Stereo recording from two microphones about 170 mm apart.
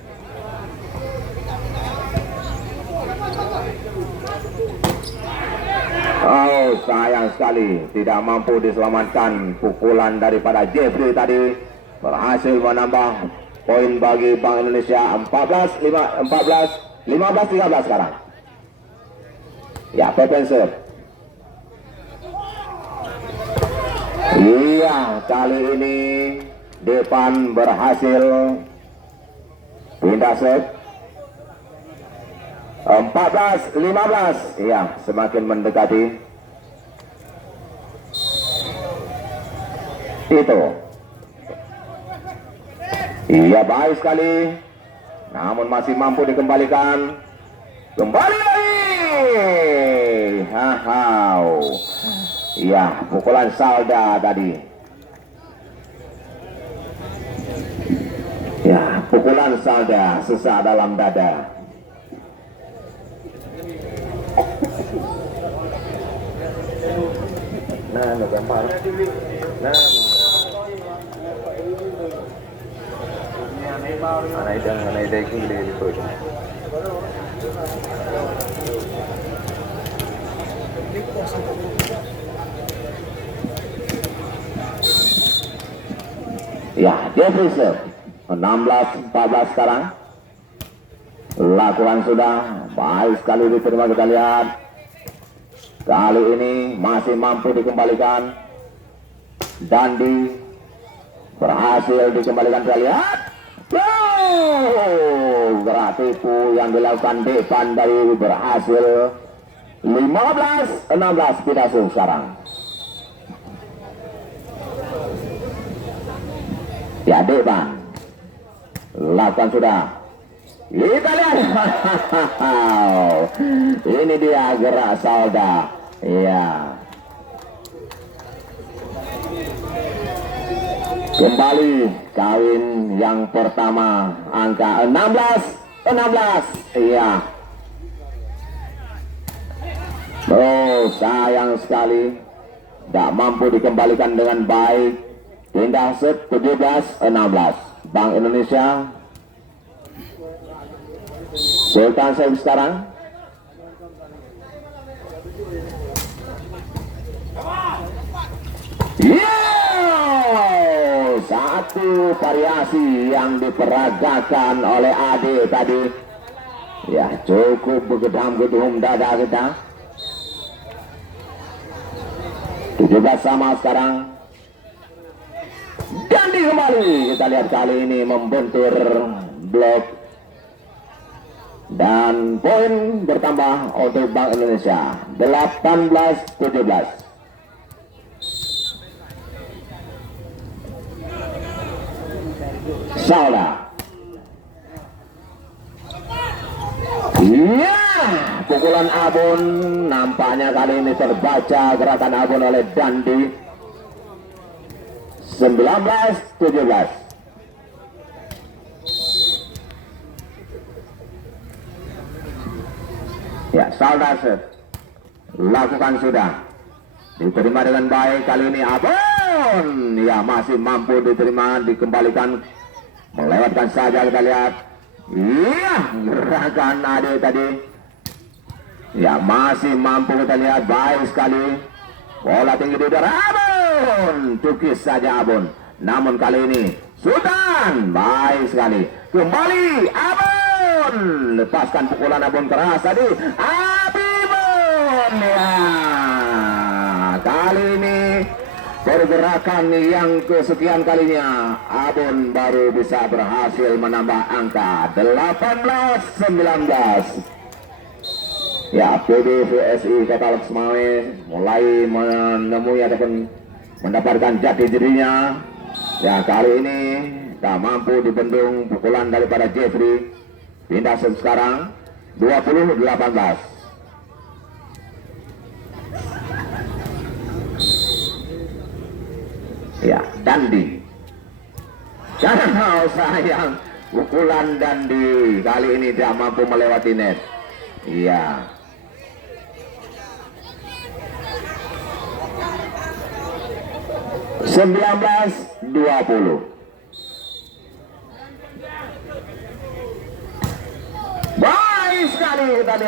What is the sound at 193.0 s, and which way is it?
Speech, 40° right (ahead or behind).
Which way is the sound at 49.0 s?
20° right (ahead or behind).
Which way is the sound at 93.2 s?
30° right (ahead or behind).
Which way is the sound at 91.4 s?
30° right (ahead or behind).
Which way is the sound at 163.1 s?
35° right (ahead or behind).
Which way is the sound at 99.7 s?
30° right (ahead or behind).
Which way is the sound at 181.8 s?
35° right (ahead or behind).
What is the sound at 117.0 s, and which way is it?
Speech, 35° right (ahead or behind).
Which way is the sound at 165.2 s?
45° right (ahead or behind).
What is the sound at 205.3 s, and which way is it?
A man's voice, 35° right (ahead or behind).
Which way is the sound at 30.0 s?
20° right (ahead or behind).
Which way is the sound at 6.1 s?
35° right (ahead or behind).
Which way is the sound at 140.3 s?
35° right (ahead or behind).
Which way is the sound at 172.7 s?
40° right (ahead or behind).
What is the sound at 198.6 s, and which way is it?
A man's voice, 30° right (ahead or behind).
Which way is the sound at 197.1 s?
30° right (ahead or behind).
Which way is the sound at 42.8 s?
25° right (ahead or behind).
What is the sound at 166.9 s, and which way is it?
Speech, 35° right (ahead or behind).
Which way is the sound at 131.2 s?
35° right (ahead or behind).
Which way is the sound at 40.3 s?
25° right (ahead or behind).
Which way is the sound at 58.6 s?
50° right (ahead or behind).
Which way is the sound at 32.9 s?
25° right (ahead or behind).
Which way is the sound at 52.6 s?
25° right (ahead or behind).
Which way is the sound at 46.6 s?
25° right (ahead or behind).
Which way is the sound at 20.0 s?
35° right (ahead or behind).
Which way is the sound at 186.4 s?
40° right (ahead or behind).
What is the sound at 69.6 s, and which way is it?
Speech, 40° right (ahead or behind).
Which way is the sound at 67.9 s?
50° right (ahead or behind).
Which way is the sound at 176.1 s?
35° right (ahead or behind).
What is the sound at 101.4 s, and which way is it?
Speech, 30° right (ahead or behind).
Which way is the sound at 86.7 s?
30° right (ahead or behind).